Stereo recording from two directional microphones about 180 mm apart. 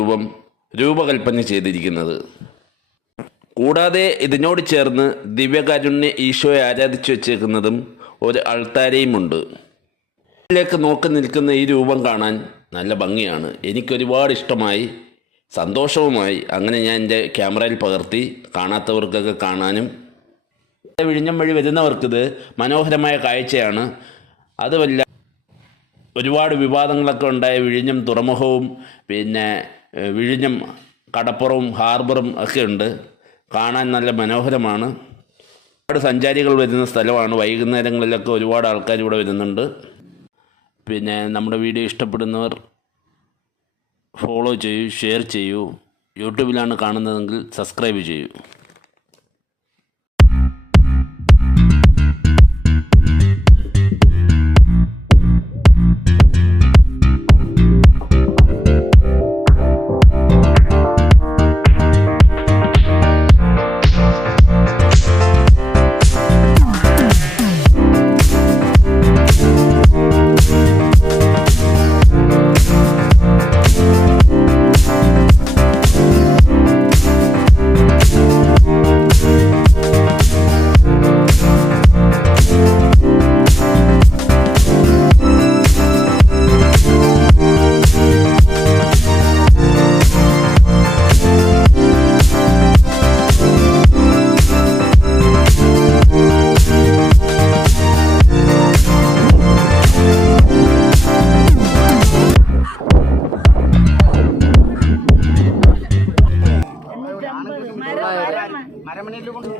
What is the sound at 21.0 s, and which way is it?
A man's voice, 35° left (ahead or behind).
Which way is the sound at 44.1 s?
45° left (ahead or behind).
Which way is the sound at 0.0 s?
50° left (ahead or behind).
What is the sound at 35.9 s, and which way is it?
A man's voice, 50° left (ahead or behind).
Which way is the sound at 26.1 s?
40° left (ahead or behind).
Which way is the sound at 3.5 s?
50° left (ahead or behind).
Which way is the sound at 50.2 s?
Centre (ahead or behind).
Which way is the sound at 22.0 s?
40° left (ahead or behind).